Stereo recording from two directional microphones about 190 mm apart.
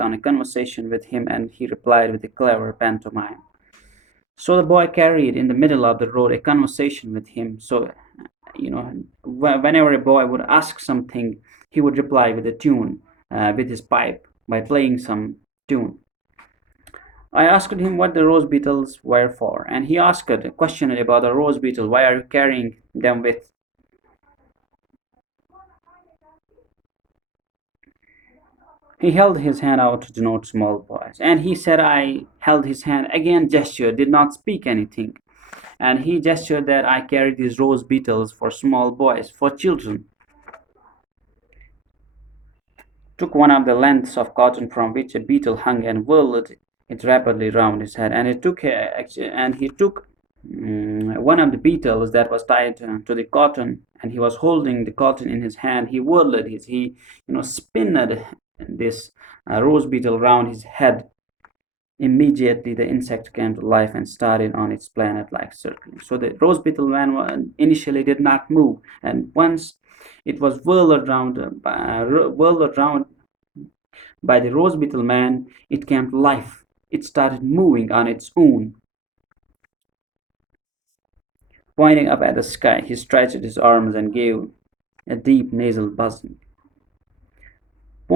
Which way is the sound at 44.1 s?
35° right (ahead or behind).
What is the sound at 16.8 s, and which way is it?
Speech, 35° right (ahead or behind).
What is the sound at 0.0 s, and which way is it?
Speech, 40° right (ahead or behind).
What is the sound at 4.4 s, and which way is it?
Speech, 35° right (ahead or behind).